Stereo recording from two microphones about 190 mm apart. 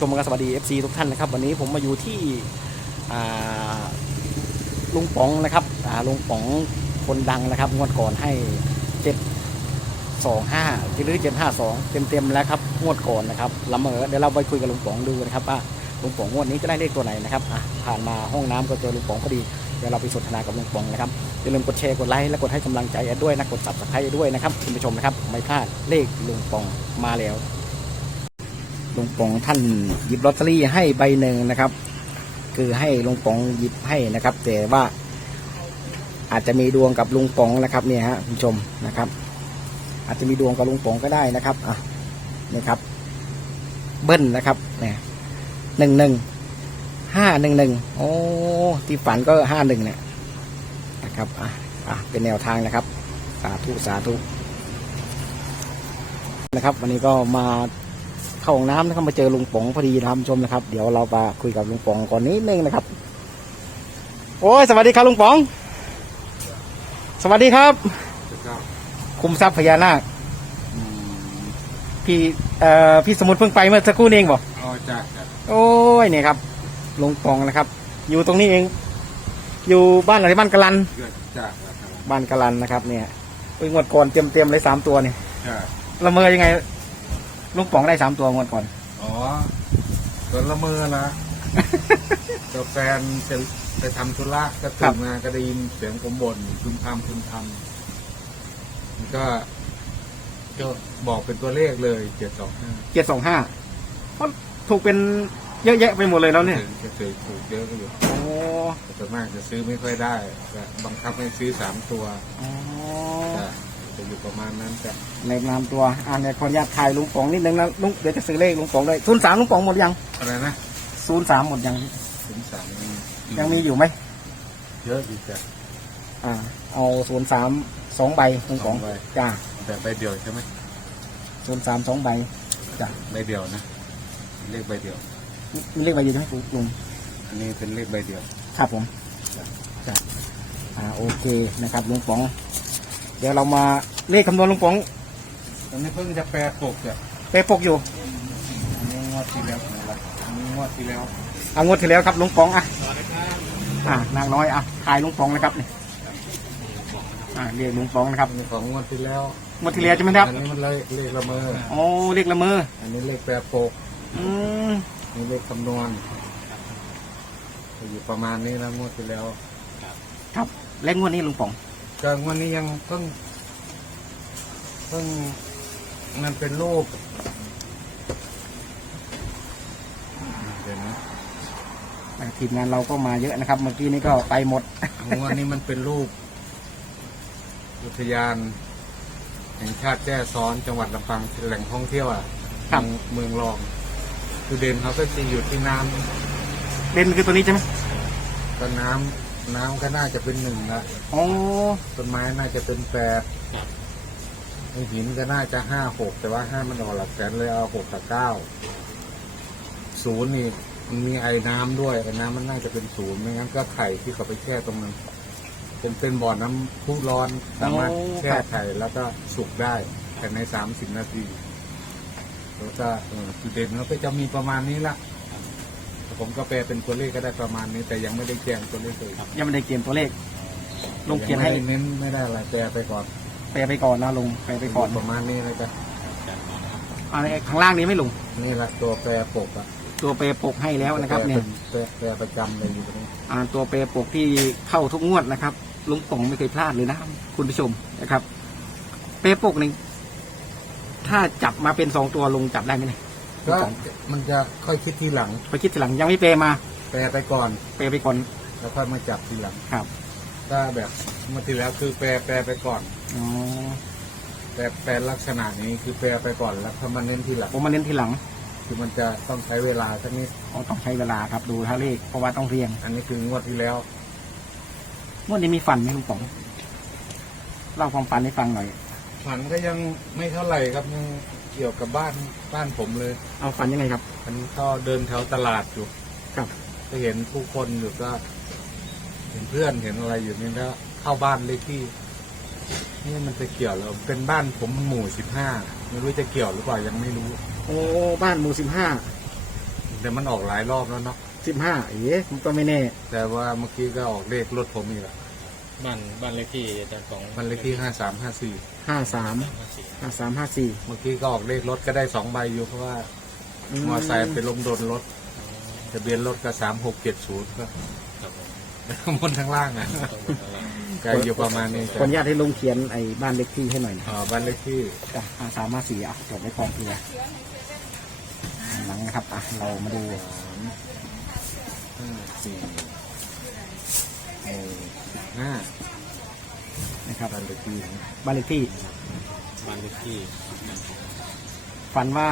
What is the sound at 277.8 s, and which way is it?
Speech, 10° left (ahead or behind).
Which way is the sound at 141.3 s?
25° left (ahead or behind).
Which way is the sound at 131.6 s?
20° left (ahead or behind).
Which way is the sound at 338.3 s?
5° left (ahead or behind).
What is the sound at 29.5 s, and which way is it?
Speech, 5° left (ahead or behind).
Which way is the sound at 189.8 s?
Centre (ahead or behind).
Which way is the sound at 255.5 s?
Centre (ahead or behind).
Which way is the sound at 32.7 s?
5° left (ahead or behind).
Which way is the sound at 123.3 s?
15° left (ahead or behind).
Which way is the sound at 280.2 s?
Centre (ahead or behind).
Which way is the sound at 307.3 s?
Centre (ahead or behind).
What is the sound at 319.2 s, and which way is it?
Speech, 10° left (ahead or behind).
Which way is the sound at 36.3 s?
5° left (ahead or behind).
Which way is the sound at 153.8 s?
5° left (ahead or behind).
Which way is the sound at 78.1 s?
10° right (ahead or behind).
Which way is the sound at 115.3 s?
5° left (ahead or behind).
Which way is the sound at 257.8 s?
Centre (ahead or behind).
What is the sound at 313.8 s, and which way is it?
Speech, centre (ahead or behind).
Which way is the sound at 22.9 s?
5° left (ahead or behind).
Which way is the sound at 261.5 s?
10° left (ahead or behind).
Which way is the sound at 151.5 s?
Centre (ahead or behind).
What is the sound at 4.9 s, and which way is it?
Speech, 10° left (ahead or behind).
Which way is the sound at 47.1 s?
Centre (ahead or behind).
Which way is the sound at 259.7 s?
5° left (ahead or behind).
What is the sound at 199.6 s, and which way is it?
Speech, 20° left (ahead or behind).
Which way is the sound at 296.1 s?
Centre (ahead or behind).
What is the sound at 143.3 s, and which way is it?
Speech, 10° left (ahead or behind).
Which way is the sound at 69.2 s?
Centre (ahead or behind).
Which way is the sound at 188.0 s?
Centre (ahead or behind).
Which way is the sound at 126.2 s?
20° left (ahead or behind).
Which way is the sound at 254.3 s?
20° left (ahead or behind).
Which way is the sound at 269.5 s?
20° left (ahead or behind).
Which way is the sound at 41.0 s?
20° left (ahead or behind).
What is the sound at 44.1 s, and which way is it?
Speech, centre (ahead or behind).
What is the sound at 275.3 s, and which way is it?
Speech, centre (ahead or behind).